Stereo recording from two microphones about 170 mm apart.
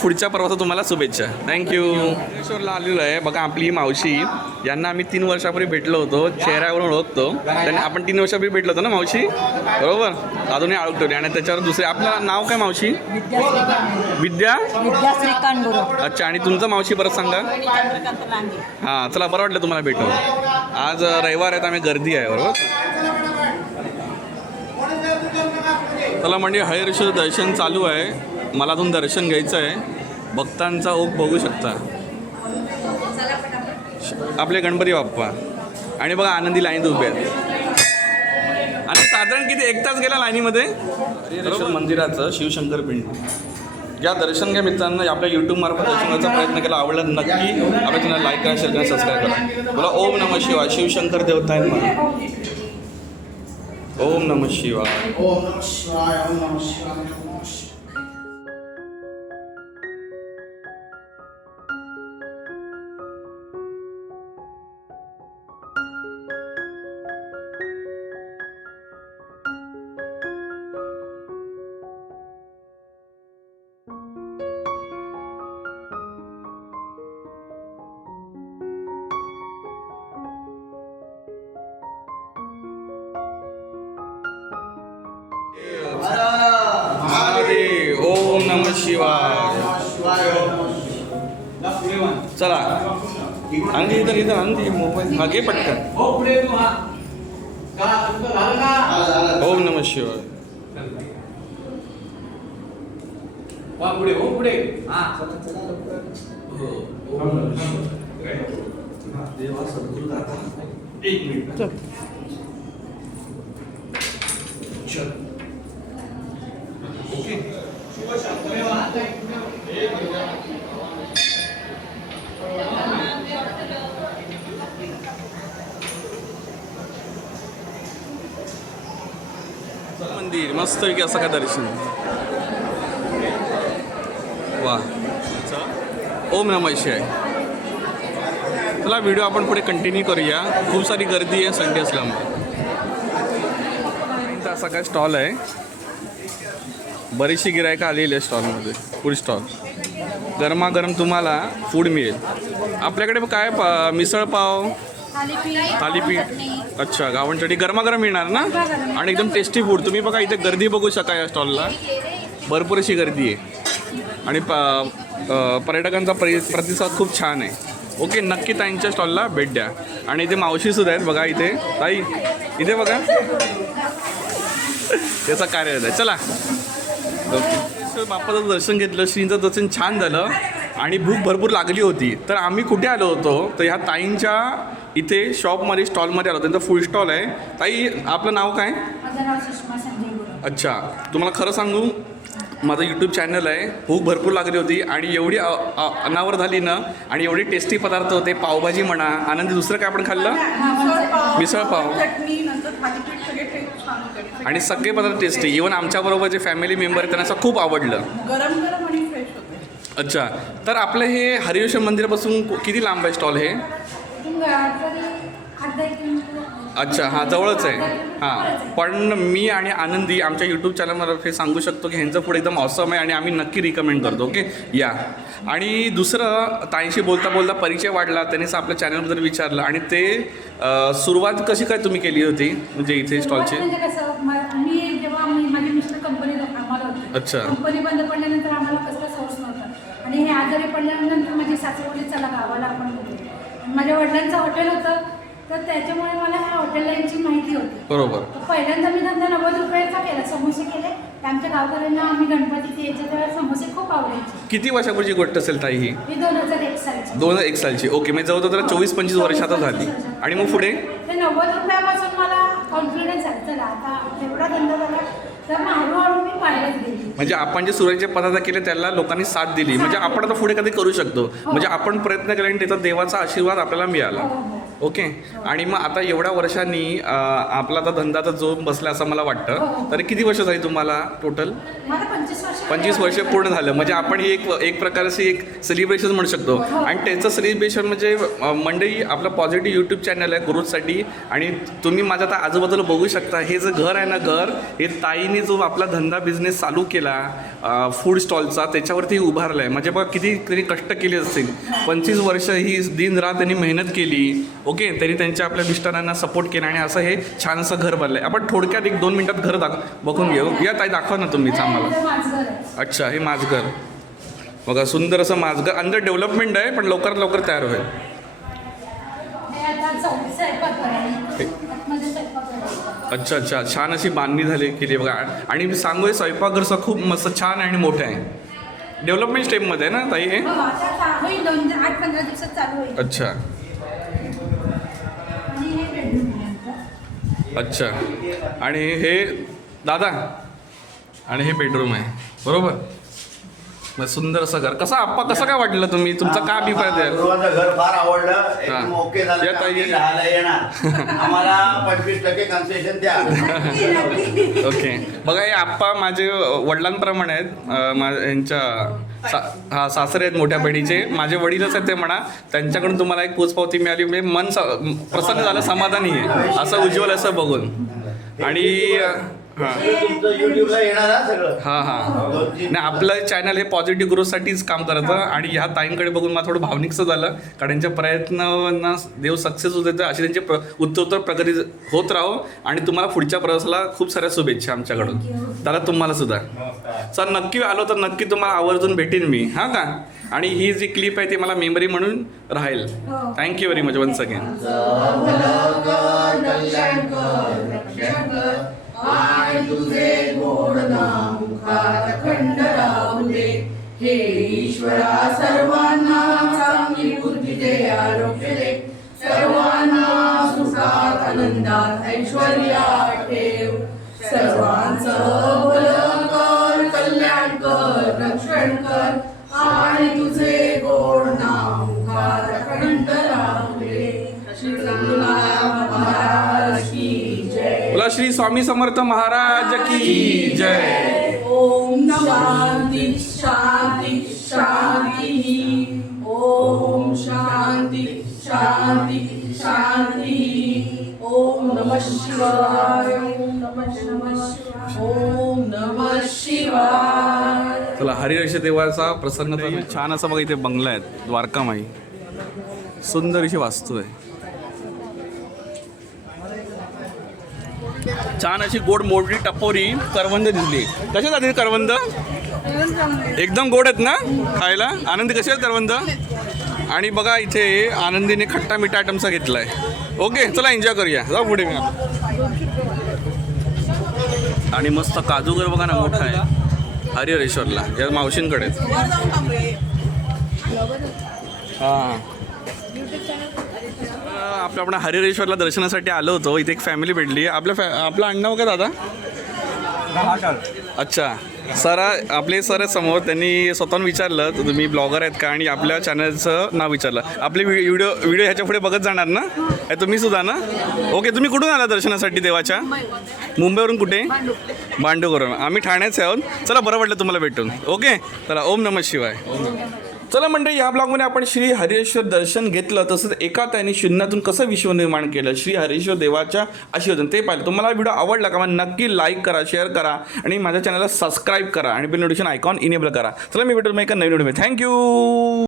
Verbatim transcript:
पुढच्या प्रवासात तुम्हाला शुभेच्छा. थँक्यू. भुवनेश्वरला आलेलो आहे बघा. आपली मावशी, यांना आम्ही तीन वर्षापूर्वी भेटलो होतो, चेहऱ्यावरून ओळखतो. त्यांनी आपण तीन वर्षापूर्वी भेटलो होतो ना मावशी, बरोबर? अजूनही ओळख ठेवली. आणि त्याच्यावर दुसरे, आपलं नाव काय मावशी? विद्या विद्या श्रीकांत गुरु. अच्छा. आणि तुमचं मावशी परत सांगा. हां, चला, बरं वाटलं तुम्हाला भेटून. आज रविवार आहे, आम्ही गर्दी आहे, बरोबर? चला म्हणजे हरिहरेश्वर दर्शन चालू आहे. मला अजून दर्शन घ्यायचं आहे. भक्तांचा ओघ बघू शकता. आपले गणपती बाप्पा आणि बघा आनंदी लाईनीत उभे आहेत. आणि साधारण किती एक तास गेला लाईनीमध्ये. हरिहरेश्वर मंदिराचं शिवशंकर पिंड या दर्शन घ्या मित्रांनो. आपल्या यूट्यूबमार्फत दर्शनाचा प्रयत्न केला. आवडलं नक्की आपल्या चॅनल लाईक करा, शेअर करा, सबस्क्राईब करा. बोला ओम नमः शिवाय. शिवशंकर देवता आहेत मला. ओम नमः शिवाय. ओम नमः शिवाय. ओम नमः शिवाय. महादेव. ओम नमः शिवाय. चला अंगी इधर इधर अंगी मोबाईल मागे पटकन. ओम नमः शिवाय. पुढे हो पुढे. देवा सद्गुरु दाता. एक मिनिट. ओके. मंदिर मस्त पैकी असं का दर्शन. वा. ओम नमः शिवाय. चला व्हिडिओ आपण पुढे कंटिन्यू करूया. खूप सारी गर्दी आहे संडे असल्यामुळे. असा काय स्टॉल आहे. बरीचशी गिरायकं आलेली आहे स्टॉलमध्ये. Food stall. गरमागरम तुम्हाला फूड मिळेल. आपल्याकडे काय पा मिसळ पाव, थालीपीठ. अच्छा. गावणचटी गरमागरम मिळणार ना. आणि एकदम टेस्टी फूड. तुम्ही बघा इथे गर्दी बघू शका. या स्टॉलला भरपूर अशी गर्दी आहे. आणि पर्यटकांचा परि प्रतिसाद खूप छान आहे. ओके. नक्की ताईंच्या स्टॉलला भेट द्या. आणि इथे मावशीसुद्धा आहेत बघा. इथे ताई इथे बघा. त्याचा कार्य आहे. चला. ओके. बाप्पाचं दर्शन घेतलं. श्रींचं दर्शन छान झालं आणि भूक भरपूर लागली होती. तर आम्ही कुठे आलो होतो तर ह्या ताईंच्या इथे शॉपमध्ये स्टॉलमध्ये आलो. त्यांचा फूड स्टॉल आहे. ताई आपलं नाव काय? अच्छा. तुम्हाला खरं सांगू माझं यूट्यूब चॅनल आहे. भूक भरपूर लागली होती आणि एवढी अनावर झाली ना. आणि एवढे टेस्टी पदार्थ होते. पावभाजी म्हणा, आनंदी दुसरं काय आपण खाल्लं? मिसळ पाव. आणि सगळे पदार्थ टेस्टी. इव्हन आमच्याबरोबर जे फॅमिली मेंबर आहेत त्यांना खूप आवडलं. गरम गरम आणि फ्रेश होते. अच्छा. तर आपलं हे हरिहरेश्वर मंदिरापासून किती लांब आहे स्टॉल हे? अच्छा. हां जवळच आहे. हां पण मी आणि आनंदी आमच्या यूट्यूब चॅनलमार्फत सांगू शकतो की ह्यांचं फूड एकदम ऑसम आहे आणि आम्ही नक्की रिकमेंड करतो. ओके या. आणि दुसरं ताईंशी बोलता बोलता परिचय वाढला. त्यांनीच आपल्या चॅनलबद्दल विचारलं. आणि ते सुरुवात कशी काय तुम्ही केली होती म्हणजे इथे स्टॉलची? अच्छा. कंपनी बंद पडल्यानंतर आम्हाला कसला सोर्स नव्हता आणि हे आजारी पडल्यानंतर माझी सासू बोलली चला गावाला आपण बघूया. माझ्या वडिलांचं हॉटेल होतं तर त्याच्यामुळे मला ह्या हॉटेल लाईनची माहिती होती. बरोबर. पहिल्यांदा मी धंदा नव्वद रुपयाचा केला. समोसे केले. आमच्या गावकऱ्यांना आम्ही गणपतीचे याच्या वेळेस समोसे खूप आवडायचे. किती वर्षापूर्वीची गोष्ट असेल ताई ही? ही दोन हजार एक सालची. दोन हजार एक सालची. ओके. म्हणजे जवळजवळ चोवीस पंचवीस वर्षातच झाली. आणि मग पुढे ते नव्वद रुपयापासून मला कॉन्फिडन्स आहे चला आता एवढा धंदा झाला तर मग हळूहळू मी पाहायलाच गेली. म्हणजे आपण जे सुरुवातीचे पदार्थ केले त्याला लोकांनी साथ दिली. म्हणजे आपण आता पुढे कधी करू शकतो. म्हणजे आपण प्रयत्न केला आणि त्याचा देवाचा आशीर्वाद आपल्याला मिळाला. ओके. आणि मग आता एवढ्या वर्षांनी आपला आता धंदा तर जो बसला असं मला वाटतं. तरी किती वर्ष झाली तुम्हाला टोटल? पंचवीस वर्ष पूर्ण झालं. म्हणजे आपण ही एक एक प्रकारची एक सेलिब्रेशन म्हणू शकतो. आणि त्याचं सेलिब्रेशन म्हणजे मंडळी आपलं पॉझिटिव्ह यूट्यूब चॅनल आहे गुरुजसाठी. आणि तुम्ही माझ्या आता आजूबाजूला बघू शकता हे जे घर आहे ना, घर हे ताईने जो आपला धंदा बिझनेस चालू केला फूड स्टॉलचा त्याच्यावरती उभारला आहे. म्हणजे बघा किती त्यांनी कष्ट केले असतील. पंचवीस वर्ष ही दिन रात त्यांनी मेहनत केली. ओके. तरी त्यांच्या आपल्या मिस्टरांना सपोर्ट केला आणि असं हे छानसं घर बनलं आहे. आपण थोडक्यात एक दोन मिनटात घर दाख बघून घेऊ. या ताई दाखवा ना तुम्हीच आम्हाला. अच्छा, हे माझघर बघा, सुंदर असं माझघर. अंदर डेव्हलपमेंट आहे पण लवकरात लवकर तयार होईल. अच्छा अच्छा, छान अशी बांधणी झाली केली बघा. आणि मी सांगू स्वयंपाकघरचं खूप मस्त छान आणि मोठं आहे. डेव्हलपमेंट स्टेपमध्ये आहे ना ताई हे? अच्छा अच्छा. आणि हे दादा आणि हे बेडरूम आहे बरोबर. मग सुंदर असं घर. कसं आप्पा कसं काय वाटलं तुम्ही? तुमचा काय अभिप्राय द्याल? घर फार आवडलं. एकदम ओके झालं. राहायला येणार आम्हाला पंचवीस टक्के कन्सेशन द्या. ओके. बघा हे आप्पा माझे वडिलांप्रमाणे आहेत. यांच्या सा हा सासरे आहेत मोठ्या बहिणीचे. माझे वडीलच आहेत ते म्हणा. त्यांच्याकडून तुम्हाला एक पोचपावती मिळाली म्हणजे मन प्रसन्न झालं, समाधानी आहे असं उज्ज्वल असं बघून. आणि हां हां हां नाही, आपलं चॅनल हे पॉझिटिव्ह ग्रोथसाठीच काम करतं. आणि ह्या ताईंकडे बघून मला थोडं भावनिकचं झालं. कारण त्यांच्या प्रयत्नांना देव सक्सेस होते तर अशी त्यांची प्र उत्तरोत्तर प्रगती होत राहो. आणि तुम्हाला पुढच्या प्रवासाला खूप साऱ्या शुभेच्छा आमच्याकडून. दादा तुम्हाला सुद्धा सर नक्की आलो तर नक्की तुम्हाला आवर्जून भेटेन मी. हां का. आणि ही जी क्लिप आहे ती मला मेमरी म्हणून राहील. Thank you very much once again. I तुझे गोड नाम मुखात अखंड राहू दे. हे ईश्वरा सर्वांना चांगली बुद्धी दे, आरोग्य दे. सर्वांना सुखात आनंदात ऐश्वर्यात ठेव. सर्वांचं भलं कर, कल्याण कर, रक्षण कर. आणि तुझे गोड नाम मुखात अखंड राहू दे. श्री महाराज की जय. बोला श्री स्वामी समर्थ महाराज की जय. ओम शांती शांती शांती. ओम शांती शांती शांती. ओम नमः शिवाय. ओम नमः शिवाय. ओम नमः शिवाय. चला हरिहर्ष देवाचा प्रसन्नता. छान असं बघा इथे बंगला आहेत द्वारकामाई. सुंदर अशी वास्तू आहे. छान अशी गोड मोडली टपोरी करवंद दिसली. कशा जाते करवंद? एकदम गोड आहेत ना खायला. आनंदी कसे आहेत करवंद? आणि बघा इथे आनंदीने खट्टा मिठा आयटमचा घेतला आहे. ओके चला एन्जॉय करूया. जाऊ पुढे. मी आणि मस्त काजूगर बघा ना मोठा आहे हरिहरेश्वरला या मावशींकडे. हां आपल्या आपण हरिहरेश्वरला दर्शनासाठी आलो होतो. इथे एक फॅमिली भेटली. आपल्या फॅ आपलं अण्णा का दादा? अच्छा सर आपले सर समोर त्यांनी स्वतःहून विचारलं तर तुम्ही ब्लॉगर आहेत का आणि आपल्या चॅनलचं नाव विचारलं. आपले व्हिडिओ व्हिडिओ ह्याच्या पुढे बघत जाणार ना तुम्ही सुद्धा ना? ओके. तुम्ही कुठून आला दर्शनासाठी देवाच्या? मुंबईवरून. कुठे? भांडूपवरून. आम्ही ठाण्याचे आहोत. चला बरं वाटलं तुम्हाला भेटून. ओके चला ओम नमः शिवाय. चला मंडळी या ब्लॉगमध्ये आपण श्री हरिहरेश्वर दर्शन घेतलं. तसंच एका त्याने शून्यातून कसं विश्व निर्माण केलं श्री हरिहरेश्वर देवाच्या आशीर्वादाने ते पाहिलं. तुम्हाला व्हिडिओ आवडला का? मग नक्की लाईक करा, शेअर करा आणि माझ्या चॅनलला सबस्क्राईब करा आणि बेल नोटिफिकेशन आयकॉन इनेबल करा. चला मी भेटू मग एका नवीन व्हिडिओ. थँक्यू.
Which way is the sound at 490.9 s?
Centre (ahead or behind).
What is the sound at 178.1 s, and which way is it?
Speech, 5° right (ahead or behind).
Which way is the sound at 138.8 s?
10° right (ahead or behind).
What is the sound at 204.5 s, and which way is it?
A man's voice, 5° right (ahead or behind).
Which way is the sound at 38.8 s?
10° right (ahead or behind).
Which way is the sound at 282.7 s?
Centre (ahead or behind).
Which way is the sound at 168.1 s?
5° right (ahead or behind).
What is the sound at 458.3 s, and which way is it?
Speech, centre (ahead or behind).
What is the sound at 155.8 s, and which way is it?
A man's voice, 5° right (ahead or behind).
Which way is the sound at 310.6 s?
Centre (ahead or behind).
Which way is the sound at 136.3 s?
10° right (ahead or behind).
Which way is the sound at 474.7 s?
Centre (ahead or behind).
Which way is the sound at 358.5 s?
5° left (ahead or behind).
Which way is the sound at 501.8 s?
Centre (ahead or behind).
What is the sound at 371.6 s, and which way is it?
A man's voice, 5° right (ahead or behind).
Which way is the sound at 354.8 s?
10° right (ahead or behind).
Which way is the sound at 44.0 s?
5° right (ahead or behind).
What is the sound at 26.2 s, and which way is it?
A man's voice, 5° right (ahead or behind).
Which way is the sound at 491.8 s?
15° left (ahead or behind).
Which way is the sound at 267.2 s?
Centre (ahead or behind).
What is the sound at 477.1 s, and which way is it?
Speech, centre (ahead or behind).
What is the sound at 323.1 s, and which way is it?
A man's voice, 5° right (ahead or behind).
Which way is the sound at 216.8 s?
Centre (ahead or behind).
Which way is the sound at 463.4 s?
5° right (ahead or behind).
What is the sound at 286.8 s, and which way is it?
A man's voice, centre (ahead or behind).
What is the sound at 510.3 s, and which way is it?
A man's voice, 15° right (ahead or behind).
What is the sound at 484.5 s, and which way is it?
A man's voice, 5° right (ahead or behind).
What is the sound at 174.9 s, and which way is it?
A man's voice, 5° right (ahead or behind).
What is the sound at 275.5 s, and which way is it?
A man's voice, centre (ahead or behind).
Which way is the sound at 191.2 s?
5° right (ahead or behind).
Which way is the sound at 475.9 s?
25° right (ahead or behind).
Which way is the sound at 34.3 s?
Centre (ahead or behind).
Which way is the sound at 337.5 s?
5° right (ahead or behind).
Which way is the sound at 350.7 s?
Centre (ahead or behind).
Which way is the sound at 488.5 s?
5° right (ahead or behind).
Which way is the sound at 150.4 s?
5° right (ahead or behind).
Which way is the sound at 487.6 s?
20° right (ahead or behind).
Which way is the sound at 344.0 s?
5° right (ahead or behind).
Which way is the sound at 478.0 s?
Centre (ahead or behind).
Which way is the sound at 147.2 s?
10° right (ahead or behind).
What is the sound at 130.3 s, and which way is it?
Speech, 5° right (ahead or behind).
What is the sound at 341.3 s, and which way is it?
A man's voice, 5° right (ahead or behind).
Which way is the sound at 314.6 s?
Centre (ahead or behind).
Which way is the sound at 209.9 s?
5° right (ahead or behind).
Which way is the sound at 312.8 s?
Centre (ahead or behind).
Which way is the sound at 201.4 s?
5° right (ahead or behind).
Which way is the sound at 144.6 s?
10° right (ahead or behind).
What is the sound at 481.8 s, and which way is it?
Speech, 15° right (ahead or behind).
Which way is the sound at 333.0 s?
Centre (ahead or behind).